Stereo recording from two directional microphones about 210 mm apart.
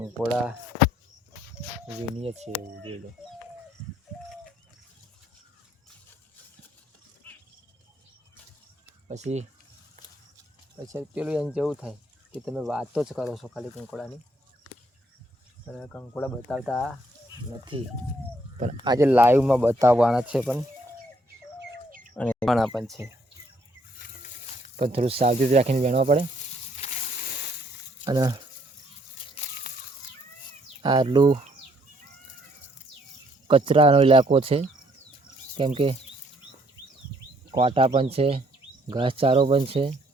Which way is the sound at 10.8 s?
10° right (ahead or behind).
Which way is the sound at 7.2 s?
10° left (ahead or behind).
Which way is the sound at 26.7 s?
35° left (ahead or behind).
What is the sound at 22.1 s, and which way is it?
Speech, 5° left (ahead or behind).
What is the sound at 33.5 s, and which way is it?
Speech, 25° right (ahead or behind).